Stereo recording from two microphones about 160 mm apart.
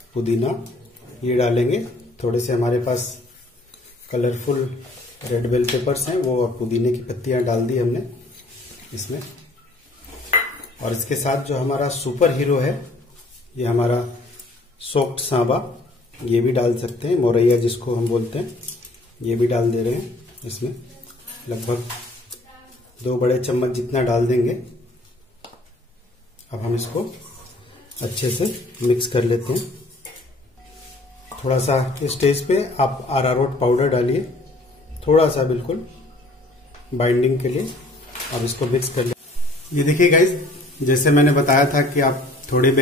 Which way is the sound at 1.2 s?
40° left (ahead or behind).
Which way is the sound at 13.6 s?
40° left (ahead or behind).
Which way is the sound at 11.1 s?
45° left (ahead or behind).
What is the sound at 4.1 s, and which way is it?
Speech, 45° left (ahead or behind).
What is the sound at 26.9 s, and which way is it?
Speech, 40° left (ahead or behind).